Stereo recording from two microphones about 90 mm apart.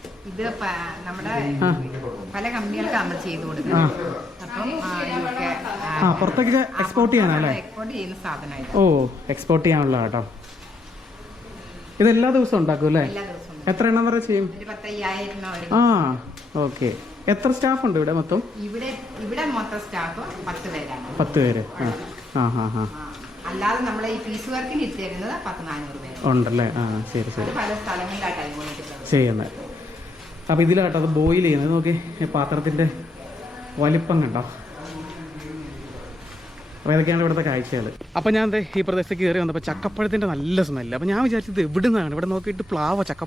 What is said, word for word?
ഇത് നമ്മുടെ പല കമ്പനികൾക്ക് നമ്മൾ ചെയ്തു കൊടുക്കുന്നത്. അപ്പം പുറത്തേക്ക് എക്സ്പോർട്ട് ചെയ്യാനല്ലേ? എക്സ്പോർട്ട് ചെയ്യുന്ന സാധനമായിട്ട്. ഓ, എക്സ്പോർട്ട് ചെയ്യാനുള്ള കേട്ടോ. ഇത് എല്ലാ ദിവസവും ഉണ്ടാക്കും അല്ലേ? എത്ര എണ്ണം വരെ ചെയ്യും? ആ, ഓക്കെ. എത്ര സ്റ്റാഫ് ഉണ്ട് ഇവിടെ മൊത്തം? ഇവിടെ ഇവിടെ മൊത്തം സ്റ്റാഫ് പത്ത് പേരാണ്. പത്ത് പേര്. ആ ഹാ ഹാ. അല്ലാതെ നമ്മളെ ഈ പീസ് വർക്കിന് ഇട്ടിരുന്നത് പത്ത് നാനൂറ് പേര് ഉണ്ടല്ലേ? ആ, ശരി ശരി. പല സ്ഥലങ്ങളിലായിട്ടാണ് ചെയ്യുന്നത്. അപ്പം ഇതിലാട്ടോ അത് ബോയിൽ ചെയ്യുന്നത്. നോക്കി പാത്രത്തിൻ്റെ വലിപ്പം കണ്ടോ? അപ്പോൾ ഇതൊക്കെയാണ് ഇവിടുത്തെ കാഴ്ചകൾ. അപ്പോൾ ഞാൻ ഈ പ്രദേശത്തേക്ക് കയറി വന്നപ്പോൾ ചക്കപ്പഴത്തിൻ്റെ നല്ല സ്മെല്ല്. അപ്പോൾ ഞാൻ വിചാരിച്ചത് എവിടെ നിന്നാണ്? ഇവിടെ നോക്കിയിട്ട് പ്ലാവോ ചക്ക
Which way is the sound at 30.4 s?
35° right (ahead or behind).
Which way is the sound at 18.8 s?
5° right (ahead or behind).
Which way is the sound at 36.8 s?
35° right (ahead or behind).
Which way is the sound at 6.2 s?
35° right (ahead or behind).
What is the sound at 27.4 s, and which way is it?
A man's voice, 5° right (ahead or behind).